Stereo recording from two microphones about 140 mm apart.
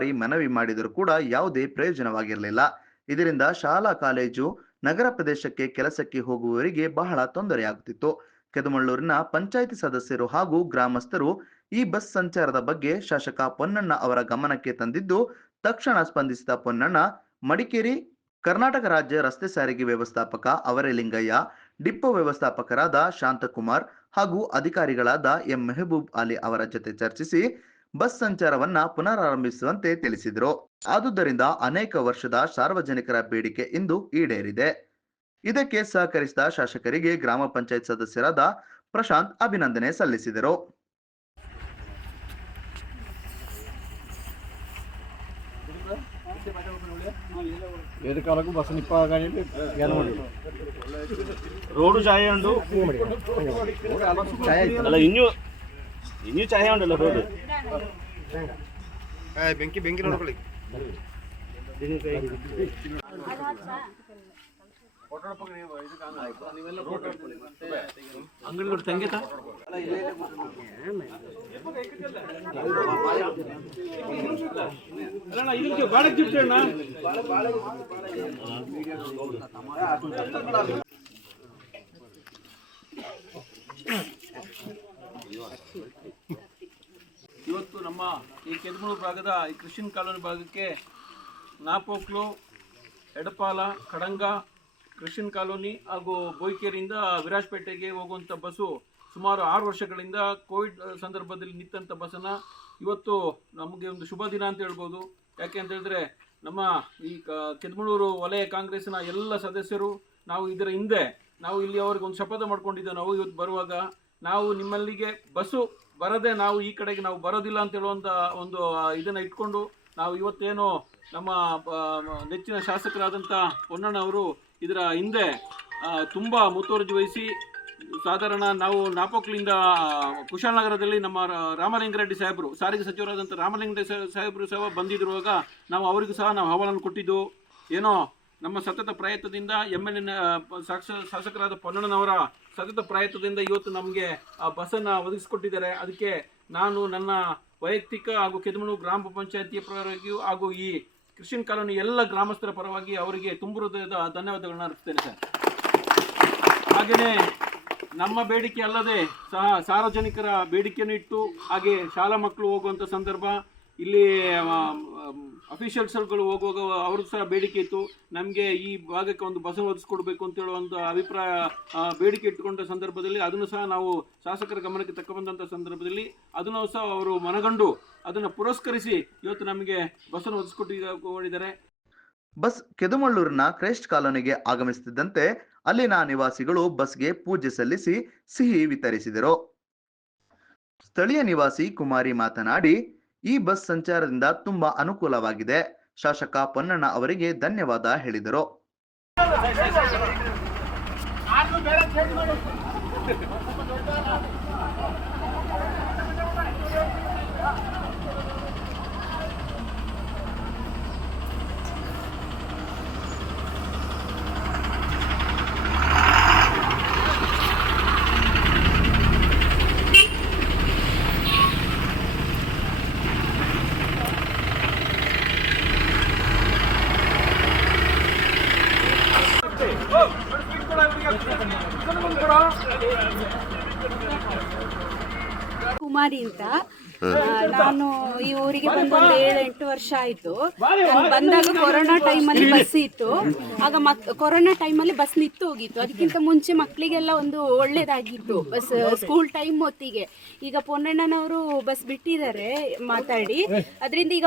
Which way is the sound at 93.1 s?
30° right (ahead or behind).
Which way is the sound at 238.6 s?
50° left (ahead or behind).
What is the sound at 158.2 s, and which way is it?
Speech, 35° right (ahead or behind).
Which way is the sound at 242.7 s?
55° right (ahead or behind).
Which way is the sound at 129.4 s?
10° right (ahead or behind).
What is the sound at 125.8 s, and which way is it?
Speech, 10° right (ahead or behind).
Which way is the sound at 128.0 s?
10° right (ahead or behind).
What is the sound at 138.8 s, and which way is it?
A man's voice, centre (ahead or behind).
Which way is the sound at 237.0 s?
5° left (ahead or behind).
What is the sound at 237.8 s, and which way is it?
Speech, 20° right (ahead or behind).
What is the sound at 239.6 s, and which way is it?
Speech, 50° right (ahead or behind).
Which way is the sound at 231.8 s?
5° left (ahead or behind).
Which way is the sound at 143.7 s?
35° right (ahead or behind).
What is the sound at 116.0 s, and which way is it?
A man's voice, 35° right (ahead or behind).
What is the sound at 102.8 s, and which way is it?
Speech, 35° right (ahead or behind).